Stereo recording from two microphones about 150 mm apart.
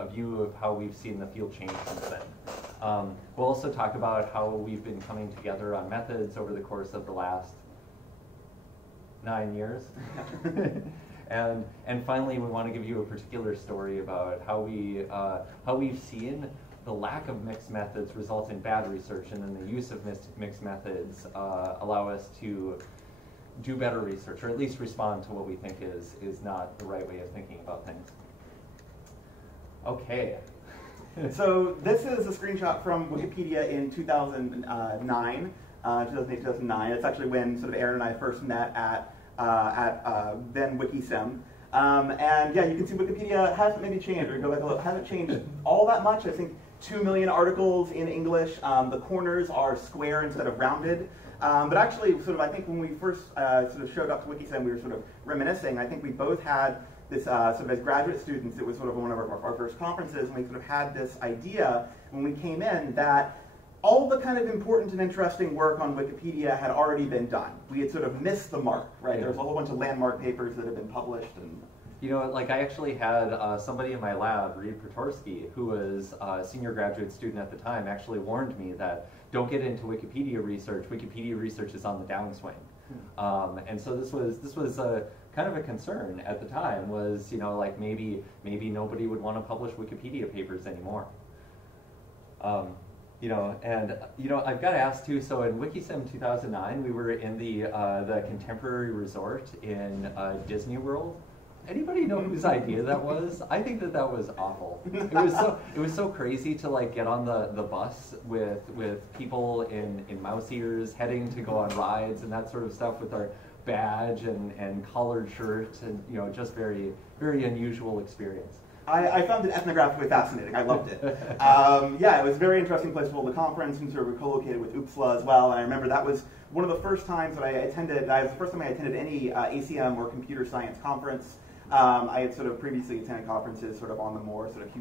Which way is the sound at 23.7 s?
5° left (ahead or behind).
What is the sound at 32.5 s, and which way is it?
A man's voice, 15° right (ahead or behind).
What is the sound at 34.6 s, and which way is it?
A man's voice, 15° right (ahead or behind).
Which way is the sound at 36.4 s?
15° right (ahead or behind).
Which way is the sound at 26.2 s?
5° left (ahead or behind).